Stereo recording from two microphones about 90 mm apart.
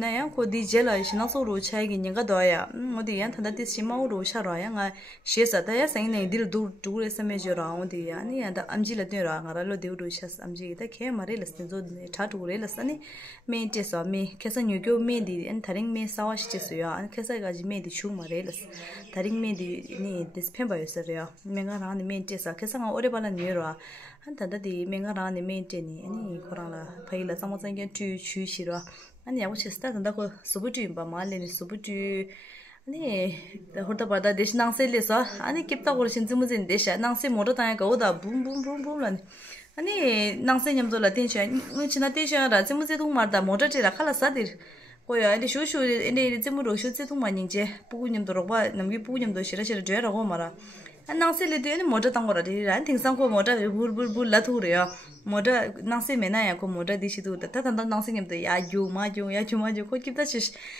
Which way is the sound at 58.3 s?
15° left (ahead or behind).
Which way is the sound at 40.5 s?
10° left (ahead or behind).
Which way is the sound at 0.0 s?
15° left (ahead or behind).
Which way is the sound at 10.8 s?
15° left (ahead or behind).